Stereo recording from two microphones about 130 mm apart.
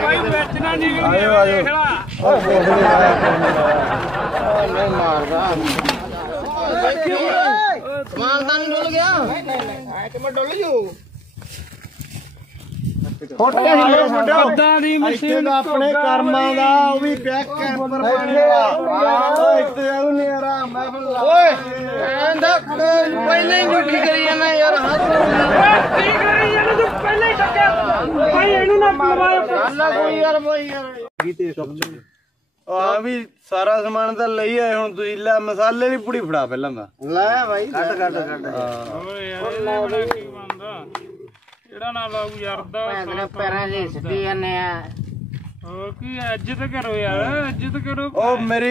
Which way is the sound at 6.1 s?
35° right (ahead or behind).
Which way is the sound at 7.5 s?
15° right (ahead or behind).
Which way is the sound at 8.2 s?
35° right (ahead or behind).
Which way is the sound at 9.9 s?
65° right (ahead or behind).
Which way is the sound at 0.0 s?
5° right (ahead or behind).